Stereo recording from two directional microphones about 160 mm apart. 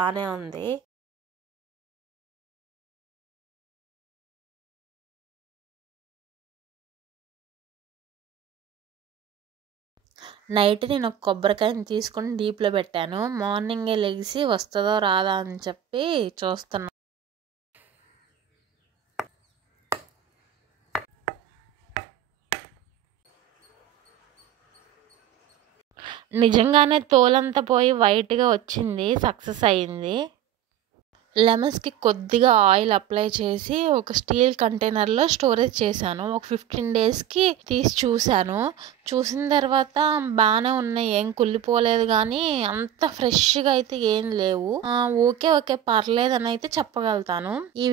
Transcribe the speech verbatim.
బాగానే ఉంది. నైట్ నేను ఒక కొబ్బరికాయని తీసుకొని డీప్లో పెట్టాను. మార్నింగే లెగిసి వస్తుందో రాదా అని చెప్పి చూస్తున్నాను. నిజంగానే తోలంతా పోయి వైట్గా వచ్చింది, సక్సెస్ అయింది. లెమన్స్కి కొద్దిగా ఆయిల్ అప్లై చేసి ఒక స్టీల్ కంటైనర్లో స్టోరేజ్ చేశాను. ఒక ఫిఫ్టీన్ డేస్కి తీసి చూశాను. చూసిన తర్వాత బాగానే ఉన్నాయి, ఏం కుళ్ళిపోలేదు, కానీ అంత ఫ్రెష్గా అయితే ఏం లేవు. ఓకే ఓకే పర్లేదని అయితే చెప్పగలుగుతాను. ఈ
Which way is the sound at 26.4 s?
35° right (ahead or behind).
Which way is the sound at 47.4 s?
10° right (ahead or behind).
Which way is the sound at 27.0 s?
45° right (ahead or behind).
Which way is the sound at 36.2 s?
40° right (ahead or behind).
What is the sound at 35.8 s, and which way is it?
Speech, 30° right (ahead or behind).